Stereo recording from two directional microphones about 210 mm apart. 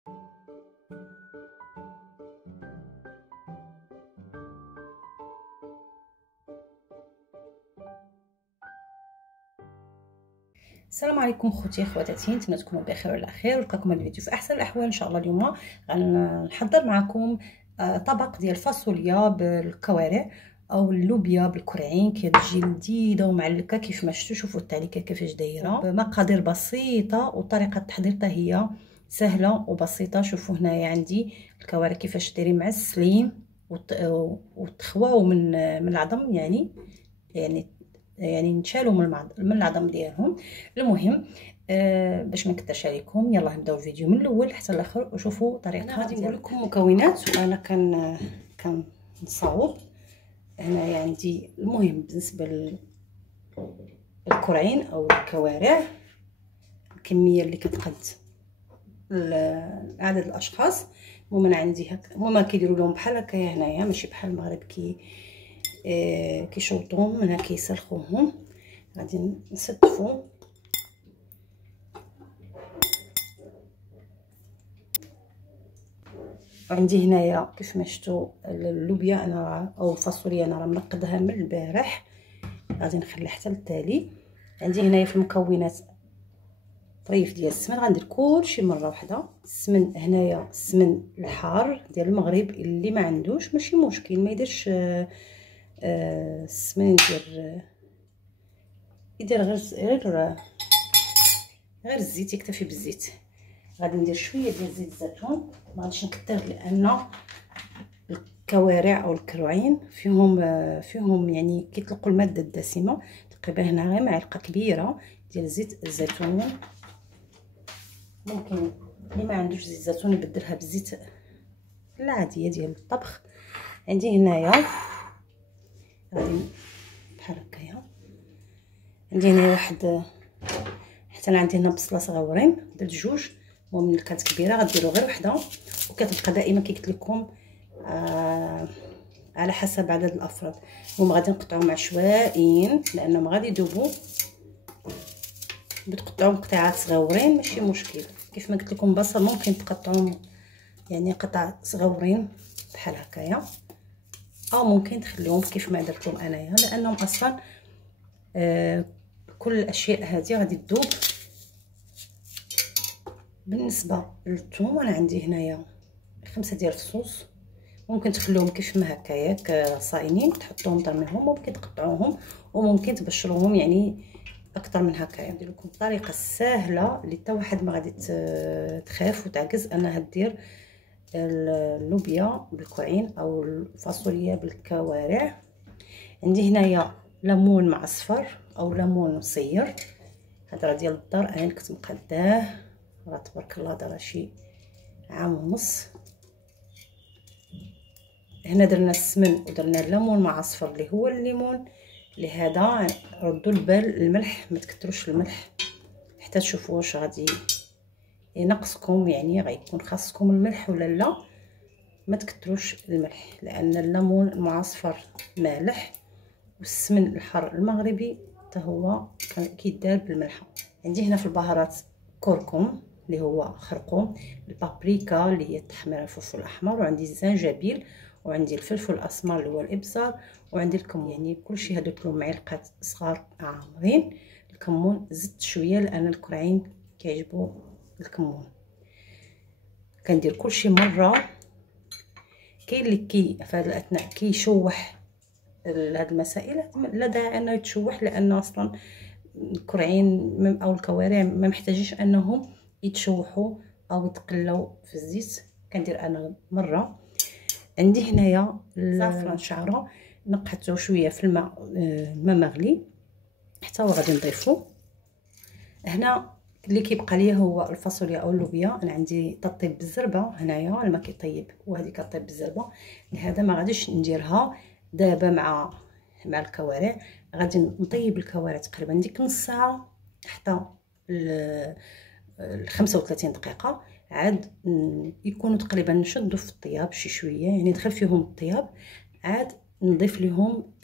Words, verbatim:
السلام عليكم خوتي خواتاتي، نتمنى تكونوا بخير وعلى خير ولقاكم الفيديو في احسن الاحوال ان شاء الله. اليوم غنحضر معكم طبق ديال الفاصوليا بالكوارع او اللوبيا بالكرعين، كتجي لذيذه ومعلكه كيف ما شفتوا. شوفوا التعليكه كيفاش دايره، بمقادير بسيطه وطريقه تحضيرها هي سهله وبسيطه. شوفوا هنايا عندي الكوارع كيفاش دايرين مع السليم وتخواو من من العظم، يعني يعني يعني نشالوا من من العظم ديالهم. المهم آه باش ما نكثرش عليكم، يلا نبداو الفيديو من الاول حتى الاخر وشوفوا طريقتها. غادي نقول لكم مكونات وانا كان كنصاوب. هنايا عندي المهم بالنسبه للكرعين او الكوارع الكميه اللي كتقد عدد الاشخاص. المهم انا عندي هكا، هما كيديروا لهم بحال هكايا هنايا، ماشي بحال المغرب كي آه كيشوطوهم هنا كيسلخوهم. غادي نستفو عندي هنايا كيف ما شفتوا اللوبيا انا او الفاصوليا انا راه منقدها من البارح، غادي نخلي حتى للتالي. عندي هنايا في المكونات طريف ديال السمن، غندير كلشي مره واحده. السمن هنايا السمن الحار ديال المغرب، اللي ما عندوش ماشي مشكل ما يديرش آه آه السمن، يدير يدير غير غير غير الزيت، يكتفي بالزيت. غادي ندير شويه ديال زيت الزيتون، ما غاديش نكثر لان الكوارع او الكرعين فيهم فيهم يعني كيطلقوا الماده الدسمه. تقريبا هنا غير معلقه كبيره ديال زيت الزيتون. ممكن اللي ما عندوش زيت الزيتون يبدلها بالزيت العاديه ديال الطبخ. عندي هنايا غادي بحال هكايا، عندي هنا واحد، حتى انا عندي هنا بصله صغيورين درت جوج، ومن الكانت كبيره غديروا غير وحده. وكتبقى دائما كي قلت لكم آه على حسب عدد الافراد. هما غادي نقطعوهم عشوائيين لانهم غادي يذوبوا، بتقطعوهم قطعات صغيورين ماشي مشكل. كيف ما قلت لكم بصل ممكن تقطعوهم يعني قطع صغيورين بحال هكايا، او ممكن تخليهم كيف ما درتهم انايا، لانهم اصلا آه كل الاشياء هذه غادي تذوب. بالنسبه للثوم انا عندي هنايا خمسه ديال الفصوص، ممكن تخليهم كيف ما هكاياك صاينين، تحطوهم طرمينهم، ممكن تقطعوهم وممكن تبشروهم يعني اكثر من هكايا. ندير لكم الطريقه السهله اللي حتى واحد ما غادي تخاف وتعجز. انا هدير اللوبيا بالكرعين او الفاصوليا بالكوارع. عندي هنايا ليمون معصفر او ليمون مصير، هذا راه ديال الدار انا كنت مقداه، راه تبارك الله دار شي عام ونص. هنا درنا السمن ودرنا الليمون معصفر اللي هو الليمون. لهذا ردوا البال الملح، ما تكثروش الملح حتى تشوفوا واش غادي ينقصكم، يعني غيكون خاصكم الملح ولا لا. ما تكثروش الملح لان الليمون المعصفر مالح، والسمن الحار المغربي حتى هو كيدار بالملحه. عندي هنا في البهارات كركم اللي هو خرقوم، البابريكا اللي هي التحميره الفلفل الاحمر، وعندي الزنجبيل، وعندي الفلفل الاسمر اللي هو الابزار، وعندي الكمون. يعني كلشي هادو كلهم معلقات صغار عامرين. الكمون زدت شويه لان الكرعين كيعجبو الكمون. كندير كلشي مره. كاين اللي كي في هذا الاثناء كيشوح هاد المسائل، لا داعي انه يتشوح لان اصلا الكرعين او الكوارع ما محتاجيش انهم يتشوحوا او يتقلوا في الزيت. كندير انا مره. عندي هنايا الزعفران شعره نقعته شويه في الماء الماء مغلي حتى هو غادي نضيفو. هنا اللي كيبقى ليا هو الفاصوليا او اللوبيا. انا عندي تطيب بالزربه هنايا، الماء كيطيب وهذه كطيب بالزربه. لهذا ما غاديش نديرها دابا مع مع الكوارع، غادي نطيب الكوارع تقريبا ديك نص ساعه حتى ل خمسة وثلاثين دقيقه، عاد يكونوا تقريبا نشدوا في الطياب شي شويه، يعني ندخل فيهم الطياب، عاد نضيف لهم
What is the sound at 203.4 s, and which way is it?
Speech, 40° left (ahead or behind).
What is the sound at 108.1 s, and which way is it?
Speech, 40° left (ahead or behind).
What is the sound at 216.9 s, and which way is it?
Speech, 50° left (ahead or behind).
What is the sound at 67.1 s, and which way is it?
Speech, 45° left (ahead or behind).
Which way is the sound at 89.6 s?
25° left (ahead or behind).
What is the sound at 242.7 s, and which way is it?
Speech, 50° left (ahead or behind).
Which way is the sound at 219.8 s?
50° left (ahead or behind).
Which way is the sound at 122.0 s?
45° left (ahead or behind).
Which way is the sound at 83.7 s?
10° left (ahead or behind).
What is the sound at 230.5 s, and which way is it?
Speech, 45° left (ahead or behind).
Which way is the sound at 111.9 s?
40° left (ahead or behind).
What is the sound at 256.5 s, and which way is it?
Speech, 45° left (ahead or behind).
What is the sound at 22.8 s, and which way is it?
Speech, 45° left (ahead or behind).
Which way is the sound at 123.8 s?
Centre (ahead or behind).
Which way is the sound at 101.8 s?
45° left (ahead or behind).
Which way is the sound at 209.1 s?
45° left (ahead or behind).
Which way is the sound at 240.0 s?
50° left (ahead or behind).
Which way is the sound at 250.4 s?
50° left (ahead or behind).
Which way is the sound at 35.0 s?
45° left (ahead or behind).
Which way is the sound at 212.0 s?
45° left (ahead or behind).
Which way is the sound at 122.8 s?
10° left (ahead or behind).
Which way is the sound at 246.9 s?
50° left (ahead or behind).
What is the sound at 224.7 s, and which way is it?
Speech, 50° left (ahead or behind).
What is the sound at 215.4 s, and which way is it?
Speech, 50° left (ahead or behind).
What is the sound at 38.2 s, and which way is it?
Speech, 45° left (ahead or behind).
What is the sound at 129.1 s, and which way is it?
Speech, 40° left (ahead or behind).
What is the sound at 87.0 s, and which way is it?
Speech, 20° left (ahead or behind).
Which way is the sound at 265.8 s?
45° left (ahead or behind).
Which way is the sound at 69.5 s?
50° left (ahead or behind).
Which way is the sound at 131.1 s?
35° left (ahead or behind).